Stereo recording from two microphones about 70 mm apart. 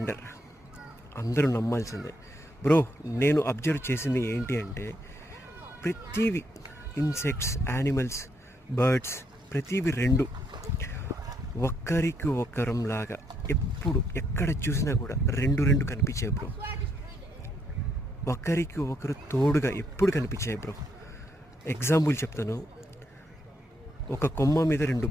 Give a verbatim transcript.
అందరూ నమ్మాల్సిందే. బ్రో నేను అబ్జర్వ్ చేసింది ఏంటి అంటే ప్రతివి ఇన్సెక్ట్స్, యానిమల్స్, బర్డ్స్ ప్రతివి రెండు ఒక్కరికి ఒక్కరంలాగా ఎప్పుడు ఎక్కడ చూసినా కూడా రెండు రెండు కనిపించాయి బ్రో. ఒకరికి ఒకరు తోడుగా ఎప్పుడు కనిపించాయి బ్రో. ఎగ్జాంపుల్ చెప్తాను, ఒక కొమ్మ మీద రెండు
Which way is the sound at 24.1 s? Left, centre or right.
Left.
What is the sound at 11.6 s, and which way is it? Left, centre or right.
Speech, left.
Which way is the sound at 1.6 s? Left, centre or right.
Left.